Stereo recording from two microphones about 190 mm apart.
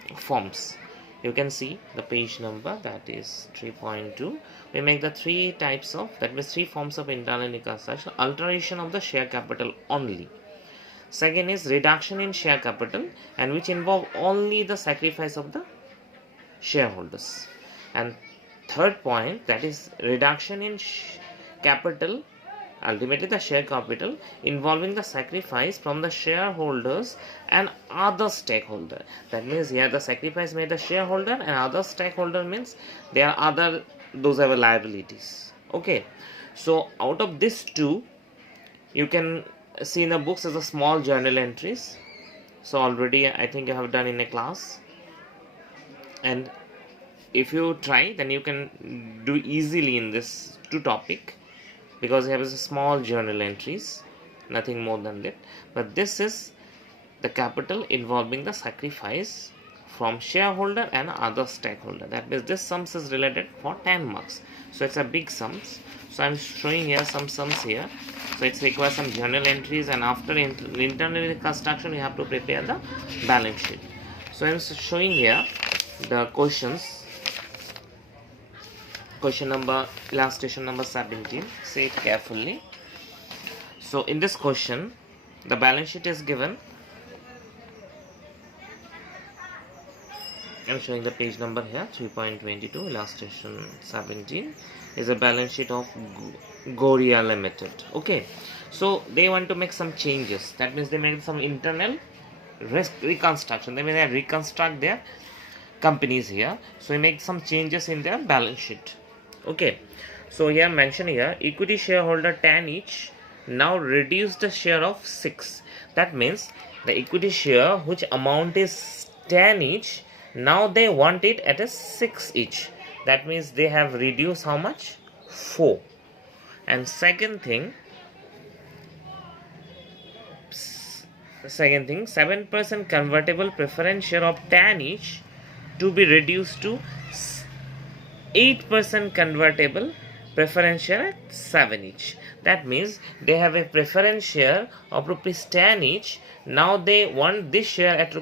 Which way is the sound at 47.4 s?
15° right (ahead or behind).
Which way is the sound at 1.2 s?
15° right (ahead or behind).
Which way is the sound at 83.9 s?
15° right (ahead or behind).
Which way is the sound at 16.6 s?
15° right (ahead or behind).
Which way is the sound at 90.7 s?
20° right (ahead or behind).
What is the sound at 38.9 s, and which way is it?
Speech, 15° right (ahead or behind).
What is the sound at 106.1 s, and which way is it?
Speech, 20° right (ahead or behind).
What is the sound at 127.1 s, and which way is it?
Speech, 15° right (ahead or behind).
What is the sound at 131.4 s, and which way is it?
Speech, 15° right (ahead or behind).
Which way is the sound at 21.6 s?
15° right (ahead or behind).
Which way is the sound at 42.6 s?
15° right (ahead or behind).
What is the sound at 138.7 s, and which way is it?
Speech, 15° right (ahead or behind).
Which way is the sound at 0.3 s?
5° right (ahead or behind).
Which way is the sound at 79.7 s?
20° right (ahead or behind).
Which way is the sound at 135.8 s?
20° right (ahead or behind).